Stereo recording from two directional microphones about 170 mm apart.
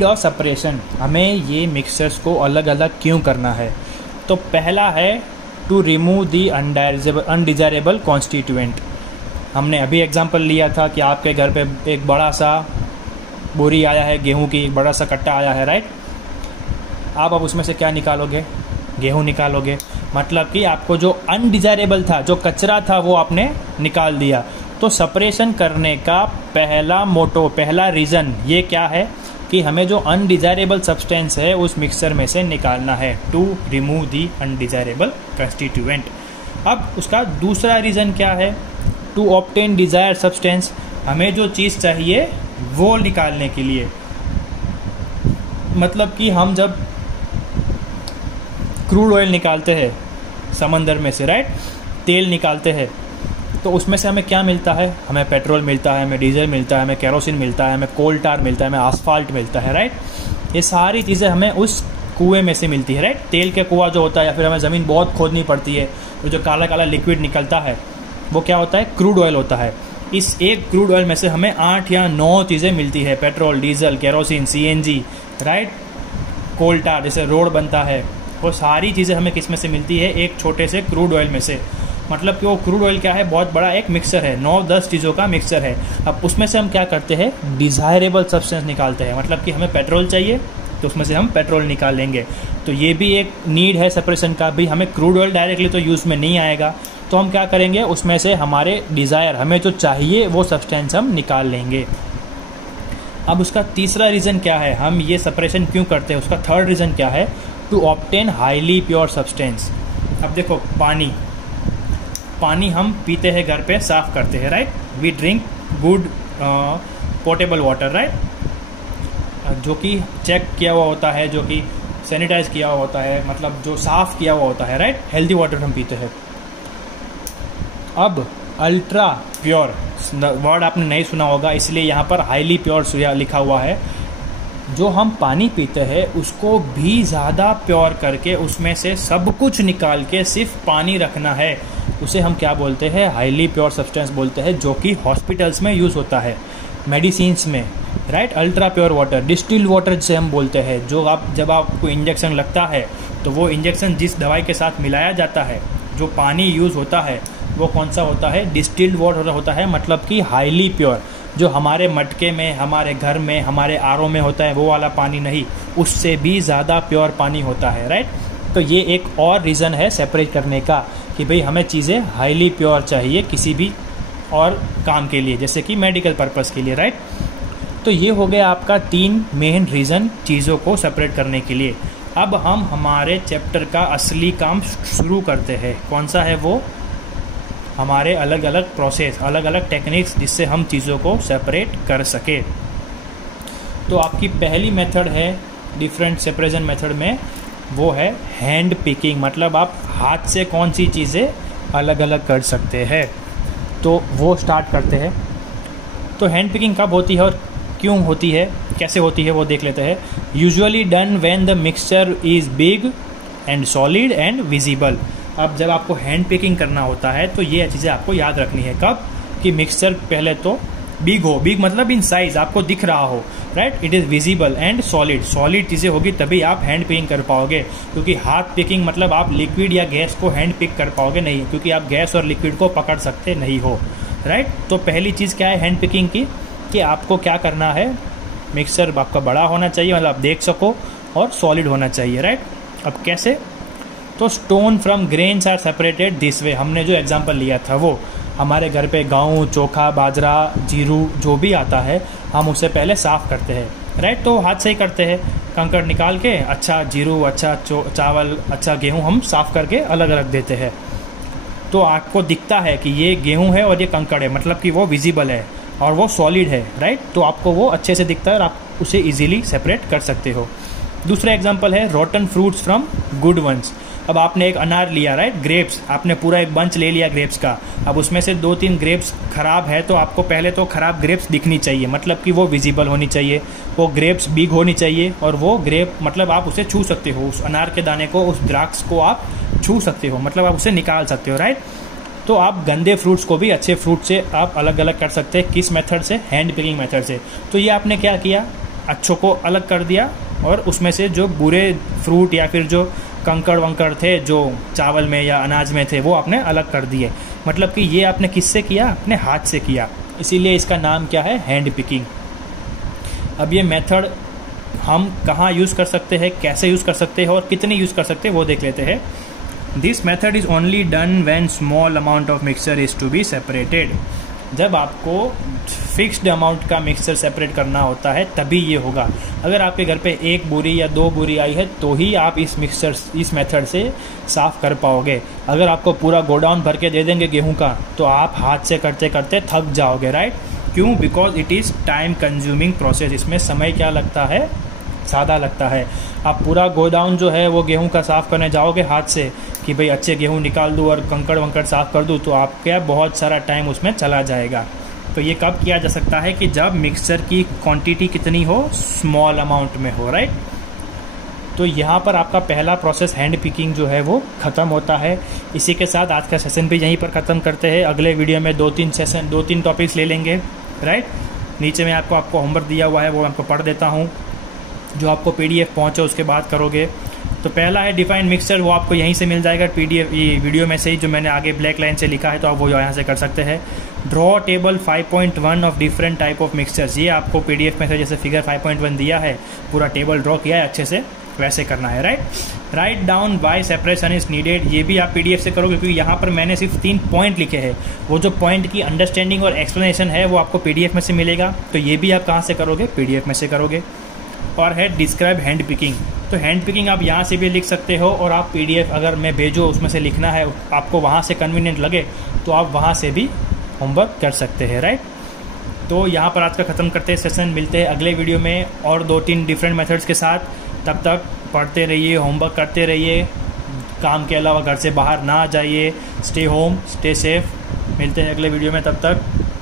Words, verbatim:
और सेपरेशन, हमें ये मिक्सचर्स को अलग अलग क्यों करना है? तो पहला है to remove the undesirable constituent. हमने अभी एग्जांपल लिया था कि आपके घर पे एक बड़ा सा बोरी आया है गेहूं की, एक बड़ा सा कट्टा आया है, राइट। आप अब उसमें से क्या निकालोगे? गेहूं निकालोगे। मतलब कि आपको जो अनडिजायरेबल था, जो कचरा था, वो आपने निकाल दिया। तो सेपरेशन करने का पहला मोटो, पहला रीज़न ये क्या है कि हमें जो अनडिजायरेबल सब्सटेंस है उस मिक्सचर में से निकालना है, to remove the undesirable constituent. अब उसका दूसरा रीज़न क्या है? टू ऑब्टेन डिजायर सब्सटेंस, हमें जो चीज़ चाहिए वो निकालने के लिए। मतलब कि हम जब क्रूड ऑयल निकालते हैं समंदर में से, राइट, तेल निकालते हैं, तो उसमें से हमें क्या मिलता है? हमें पेट्रोल मिलता है, हमें डीजल मिलता है, हमें केरोसिन मिलता है, हमें कोल टार मिलता है, हमें आसफाल्ट मिलता है, राइट। ये सारी चीज़ें हमें उस कुएं में से मिलती है, राइट। तेल का कुआं जो होता है, या फिर हमें ज़मीन बहुत खोदनी पड़ती है, तो जो काला काला लिक्विड निकलता है वो क्या होता है? क्रूड ऑयल होता है। इस एक क्रूड ऑयल में से हमें आठ या नौ चीज़ें मिलती है, petrol, diesel, kerosene, C N G, right, कोल टार, जैसे रोड बनता है, वो सारी चीज़ें हमें किस में से मिलती है? एक छोटे से क्रूड ऑयल में से। मतलब कि वो क्रूड ऑयल क्या है? बहुत बड़ा एक मिक्सचर है, नौ दस चीज़ों का मिक्सचर है। अब उसमें से हम क्या करते हैं? डिज़ायरेबल सब्सटेंस निकालते हैं। मतलब कि हमें पेट्रोल चाहिए तो उसमें से हम पेट्रोल निकालेंगे। तो ये भी एक नीड है सेपरेशन का भी। हमें क्रूड ऑयल डायरेक्टली तो यूज़ में नहीं आएगा, तो हम क्या करेंगे? उसमें से हमारे डिज़ायर, हमें जो चाहिए वो सब्सटेंस हम निकाल लेंगे। अब उसका तीसरा रीज़न क्या है? हम ये सेपरेशन क्यों करते हैं? उसका थर्ड रीज़न क्या है? To obtain highly pure substance. अब देखो, पानी पानी हम पीते हैं, घर पे साफ करते हैं, right. We drink good portable water, right, जो कि चेक किया हुआ होता है, जो कि सैनिटाइज किया हुआ होता है, मतलब जो साफ किया हुआ होता है, राइट। हेल्दी वाटर हम पीते हैं। अब अल्ट्रा प्योर वर्ड आपने नहीं सुना होगा, इसलिए यहाँ पर हाईली प्योर लिखा हुआ है। जो हम पानी पीते हैं उसको भी ज़्यादा प्योर करके उसमें से सब कुछ निकाल के सिर्फ पानी रखना है, उसे हम क्या बोलते हैं? हाईली प्योर सब्सटेंस बोलते हैं, जो कि हॉस्पिटल्स में यूज़ होता है, मेडिसिन्स में, right. Ultra pure water, distilled water जिसे हम बोलते हैं, जो आप जब आपको इंजेक्शन लगता है तो वो इंजेक्शन जिस दवाई के साथ मिलाया जाता है, जो पानी यूज़ होता है वो कौन सा होता है? डिस्टिल्ड वाटर होता है। मतलब कि हाईली प्योर, जो हमारे मटके में, हमारे घर में, हमारे आर ओ में होता है वो वाला पानी नहीं, उससे भी ज़्यादा प्योर पानी होता है, राइट। तो ये एक और रीज़न है सेपरेट करने का कि भाई हमें चीज़ें हाईली प्योर चाहिए किसी भी और काम के लिए, जैसे कि मेडिकल पर्पस के लिए, राइट। तो ये हो गया आपका तीन मेन रीज़न चीज़ों को सेपरेट करने के लिए। अब हम हमारे चैप्टर का असली काम शुरू करते हैं। कौन सा है वो? हमारे अलग अलग प्रोसेस, अलग अलग टेक्निक्स जिससे हम चीज़ों को सेपरेट कर सके। तो आपकी पहली मेथड है डिफरेंट सेपरेशन मेथड में, वो है हैंड पिकिंग। मतलब आप हाथ से कौन सी चीज़ें अलग अलग कर सकते हैं, तो वो स्टार्ट करते हैं। तो हैंड पिकिंग कब होती है और क्यों होती है, कैसे होती है, वो देख लेते हैं। Usually done when the mixture is big and solid and visible. अब जब आपको हैंड पिकिंग करना होता है तो ये चीज़ें आपको याद रखनी है। कब? कि मिक्सचर पहले तो बिग हो, बिग मतलब इन साइज, आपको दिख रहा हो, right, it is visible and solid. Solid चीज़ें होगी तभी आप हैंड पिकिंग कर पाओगे, क्योंकि हाथ पिकिंग मतलब आप लिक्विड या गैस को हैंड पिक कर पाओगे नहीं, क्योंकि आप गैस और लिक्विड को पकड़ सकते नहीं हो। राइट। तो पहली चीज़ क्या है हैंड पिकिंग की, कि आपको क्या करना है, मिक्सर आपका बड़ा होना चाहिए, मतलब आप देख सको, और सॉलिड होना चाहिए, राइट। अब कैसे, तो stone from grains are separated this way, हमने जो एग्जांपल लिया था वो, हमारे घर पे गेहूँ, चोखा, बाजरा, जीरू जो भी आता है हम उसे पहले साफ़ करते हैं, राइट। तो हाथ से ही करते हैं, कंकड़ निकाल के अच्छा जीरू, अच्छा चावल, अच्छा गेहूँ हम साफ़ करके अलग अलग देते हैं। तो आपको दिखता है कि ये गेहूँ है और ये कंकड़ है, मतलब कि वो विजिबल है और वो सॉलिड है, राइट। तो आपको वो अच्छे से दिखता है और आप उसे इजीली सेपरेट कर सकते हो। दूसरा एग्जांपल है rotten fruits from good ones. अब आपने एक अनार लिया, राइट, ग्रेप्स, आपने पूरा एक बंच ले लिया ग्रेप्स का, अब उसमें से दो तीन ग्रेप्स ख़राब है, तो आपको पहले तो ख़राब ग्रेप्स दिखनी चाहिए, मतलब कि वो विजिबल होनी चाहिए, वो ग्रेप्स बिग होनी चाहिए, और वो ग्रेप मतलब आप उसे छू सकते हो, उस अनार के दाने को, उस द्राक्ष को आप छू सकते हो, मतलब आप उसे निकाल सकते हो, राइट। तो आप गंदे फ्रूट्स को भी अच्छे फ्रूट से आप अलग अलग कर सकते हैं, किस मेथड से, हैंड पिकिंग मेथड से। तो ये आपने क्या किया, अच्छों को अलग कर दिया और उसमें से जो बुरे फ्रूट या फिर जो कंकड़ वंकड़ थे जो चावल में या अनाज में थे वो आपने अलग कर दिए, मतलब कि ये आपने किससे किया, अपने हाथ से किया, इसीलिए इसका नाम क्या है, हैंड पिकिंग। अब ये मेथड हम कहाँ यूज़ कर सकते हैं, कैसे यूज़ कर सकते हैं और कितनी यूज़ कर सकते हैं वो देख लेते हैं। This method is only done when small amount of mixture is to be separated. जब आपको फिक्स्ड अमाउंट का मिक्सचर सेपरेट करना होता है तभी ये होगा। अगर आपके घर पे एक बोरी या दो बोरी आई है तो ही आप इस मिक्सचर इस मेथड से साफ़ कर पाओगे। अगर आपको पूरा गोडाउन भर के दे देंगे गेहूं का तो आप हाथ से करते करते थक जाओगे, राइट। क्यों? Because it is time consuming process, इसमें समय क्या लगता है, ज़्यादा लगता है। आप पूरा गोडाउन जो है वो गेहूं का साफ़ करने जाओगे हाथ से कि भाई अच्छे गेहूं निकाल दूँ और कंकड़ वंकड़ साफ़ कर दूँ, तो आपका बहुत सारा टाइम उसमें चला जाएगा। तो ये कब किया जा सकता है कि जब मिक्सचर की क्वांटिटी कितनी हो, स्मॉल अमाउंट में हो, राइट। तो यहाँ पर आपका पहला प्रोसेस हैंड पिकिंग जो है वो ख़त्म होता है। इसी के साथ आज का सेशन भी यहीं पर ख़त्म करते हैं। अगले वीडियो में दो तीन सेशन दो तीन टॉपिक्स ले लेंगे, राइट। नीचे में आपको आपको होमवर्क दिया हुआ है वो आपको पढ़ देता हूँ, जो आपको पीडीएफ पहुँचे उसके बाद करोगे। तो पहला है डिफाइन मिक्सचर, वो आपको यहीं से मिल जाएगा पीडीएफ वीडियो में से ही, जो मैंने आगे ब्लैक लाइन से लिखा है, तो आप वो यहाँ से कर सकते हैं। Draw table five point one of different type of mixtures, ये आपको पीडीएफ में से जैसे फिगर फाइव पॉइंट वन दिया है, पूरा टेबल ड्रॉ किया है अच्छे से, वैसे करना है, right. Write down Y separation is needed, ये भी आप पीडीएफ से करोगे क्योंकि यहाँ पर मैंने सिर्फ तीन पॉइंट लिखे हैं। वो जो पॉइंट की अंडरस्टैंडिंग और एक्सप्लेनेशन है वो आपको पीडीएफ में से मिलेगा, तो ये भी आप कहाँ से करोगे, पीडीएफ में से करोगे। और है डिस्क्राइब हैंड पिकिंग, तो हैंड पिकिंग आप यहाँ से भी लिख सकते हो और आप पीडीएफ अगर मैं भेजो उसमें से लिखना है, आपको वहाँ से कन्वीनियंट लगे तो आप वहाँ से भी होमवर्क कर सकते हैं, राइट। तो यहाँ पर आज का ख़त्म करते हैं सेशन, मिलते हैं अगले वीडियो में और दो तीन डिफरेंट मेथड्स के साथ। तब तक पढ़ते रहिए, होमवर्क करते रहिए, काम के अलावा घर से बाहर ना जाइए, स्टे होम, स्टे सेफ। मिलते हैं अगले वीडियो में, तब तक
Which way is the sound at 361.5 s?
35° right (ahead or behind).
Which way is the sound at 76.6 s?
45° right (ahead or behind).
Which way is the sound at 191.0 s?
50° right (ahead or behind).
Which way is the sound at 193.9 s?
40° right (ahead or behind).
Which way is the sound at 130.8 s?
40° right (ahead or behind).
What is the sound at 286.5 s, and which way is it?
Speech, 50° right (ahead or behind).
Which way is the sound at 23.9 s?
40° right (ahead or behind).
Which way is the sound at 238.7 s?
45° right (ahead or behind).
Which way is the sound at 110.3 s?
55° right (ahead or behind).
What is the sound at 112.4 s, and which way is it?
Speech, 45° right (ahead or behind).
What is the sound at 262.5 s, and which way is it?
Speech, 50° right (ahead or behind).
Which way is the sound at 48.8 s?
25° right (ahead or behind).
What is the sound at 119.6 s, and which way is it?
Speech, 45° right (ahead or behind).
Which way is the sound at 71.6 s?
50° right (ahead or behind).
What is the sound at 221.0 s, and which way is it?
Speech, 50° right (ahead or behind).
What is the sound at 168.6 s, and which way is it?
Speech, 30° right (ahead or behind).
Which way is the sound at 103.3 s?
40° right (ahead or behind).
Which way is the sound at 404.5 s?
55° right (ahead or behind).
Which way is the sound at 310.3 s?
40° right (ahead or behind).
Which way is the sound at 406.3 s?
55° right (ahead or behind).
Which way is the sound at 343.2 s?
45° right (ahead or behind).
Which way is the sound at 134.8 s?
35° right (ahead or behind).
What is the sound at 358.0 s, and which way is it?
Speech, 70° right (ahead or behind).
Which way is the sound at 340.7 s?
60° right (ahead or behind).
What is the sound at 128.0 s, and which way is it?
Speech, 35° right (ahead or behind).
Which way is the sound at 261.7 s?
50° right (ahead or behind).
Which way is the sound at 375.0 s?
50° right (ahead or behind).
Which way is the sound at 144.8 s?
50° right (ahead or behind).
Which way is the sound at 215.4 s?
45° right (ahead or behind).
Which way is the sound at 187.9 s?
45° right (ahead or behind).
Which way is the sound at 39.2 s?
35° right (ahead or behind).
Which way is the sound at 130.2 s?
55° right (ahead or behind).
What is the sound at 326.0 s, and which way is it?
Speech, 50° right (ahead or behind).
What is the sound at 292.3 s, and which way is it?
Speech, 45° right (ahead or behind).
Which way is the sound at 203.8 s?
25° right (ahead or behind).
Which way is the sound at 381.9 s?
60° right (ahead or behind).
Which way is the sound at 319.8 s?
65° right (ahead or behind).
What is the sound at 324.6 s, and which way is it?
Speech, 45° right (ahead or behind).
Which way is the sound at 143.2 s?
35° right (ahead or behind).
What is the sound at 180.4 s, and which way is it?
Speech, 50° right (ahead or behind).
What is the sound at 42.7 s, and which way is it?
Speech, 55° right (ahead or behind).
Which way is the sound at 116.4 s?
50° right (ahead or behind).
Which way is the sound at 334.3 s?
45° right (ahead or behind).